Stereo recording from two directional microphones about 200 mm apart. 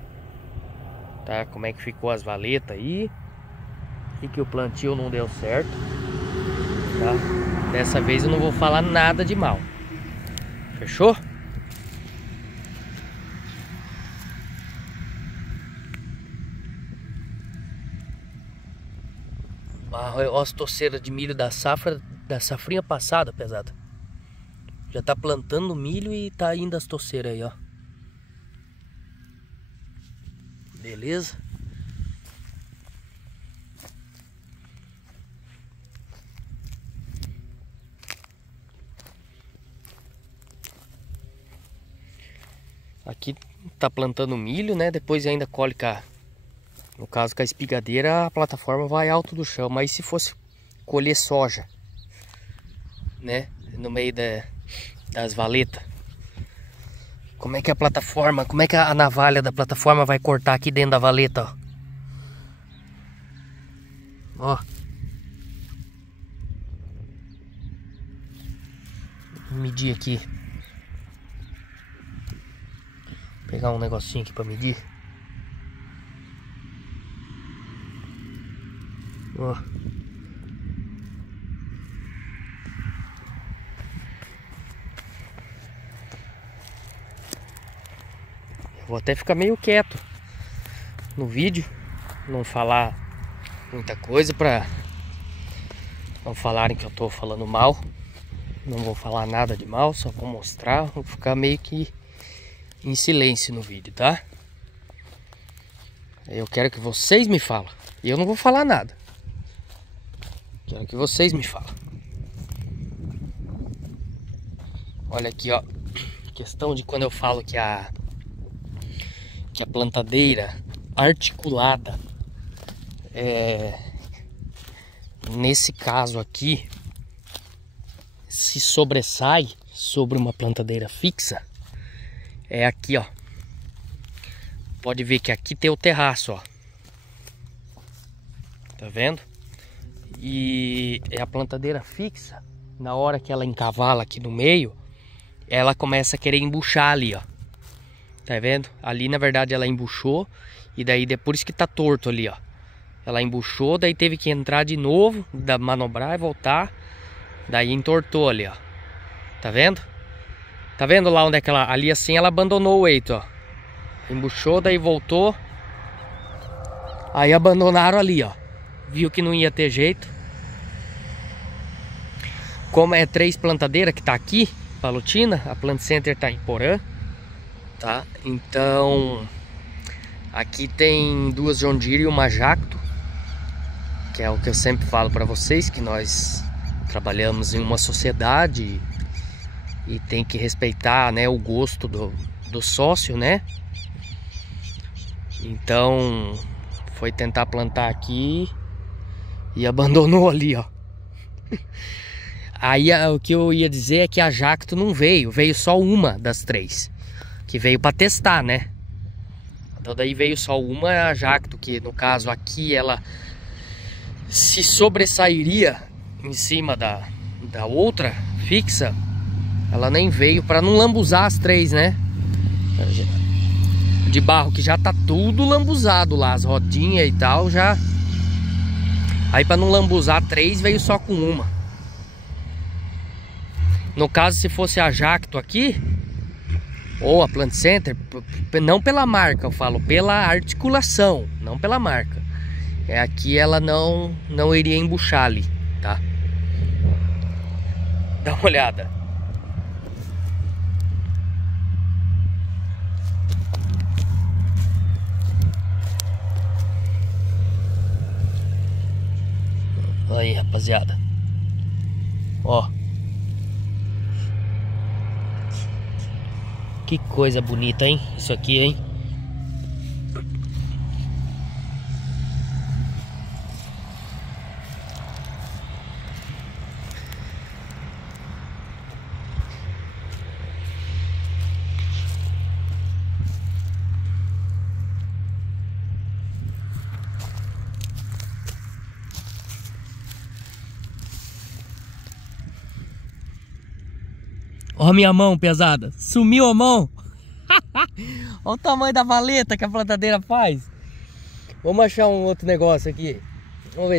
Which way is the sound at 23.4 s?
5° left (ahead or behind).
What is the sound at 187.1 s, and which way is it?
Speech, 15° left (ahead or behind).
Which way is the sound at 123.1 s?
30° left (ahead or behind).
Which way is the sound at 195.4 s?
10° left (ahead or behind).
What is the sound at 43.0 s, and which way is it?
Speech, 5° left (ahead or behind).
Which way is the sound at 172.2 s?
10° left (ahead or behind).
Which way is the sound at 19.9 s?
5° left (ahead or behind).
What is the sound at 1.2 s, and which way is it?
Speech, 5° left (ahead or behind).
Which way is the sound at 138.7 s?
10° left (ahead or behind).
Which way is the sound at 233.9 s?
5° left (ahead or behind).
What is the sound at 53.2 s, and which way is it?
Speech, 5° left (ahead or behind).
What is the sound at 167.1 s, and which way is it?
Speech, 15° left (ahead or behind).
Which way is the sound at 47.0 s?
15° left (ahead or behind).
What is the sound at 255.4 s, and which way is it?
Vehicle, 20° left (ahead or behind).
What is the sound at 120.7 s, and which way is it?
Speech, 30° left (ahead or behind).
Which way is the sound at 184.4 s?
20° left (ahead or behind).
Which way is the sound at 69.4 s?
20° left (ahead or behind).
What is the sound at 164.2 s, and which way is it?
Speech, 5° left (ahead or behind).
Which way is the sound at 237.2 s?
15° left (ahead or behind).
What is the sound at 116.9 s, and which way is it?
Speech, 25° left (ahead or behind).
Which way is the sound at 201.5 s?
20° left (ahead or behind).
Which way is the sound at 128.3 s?
25° left (ahead or behind).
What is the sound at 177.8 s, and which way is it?
Speech, 15° left (ahead or behind).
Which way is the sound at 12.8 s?
60° left (ahead or behind).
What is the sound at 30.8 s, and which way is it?
Speech, 5° left (ahead or behind).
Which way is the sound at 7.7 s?
5° left (ahead or behind).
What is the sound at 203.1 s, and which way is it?
Speech, 35° left (ahead or behind).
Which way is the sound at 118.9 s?
25° left (ahead or behind).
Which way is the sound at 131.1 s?
15° left (ahead or behind).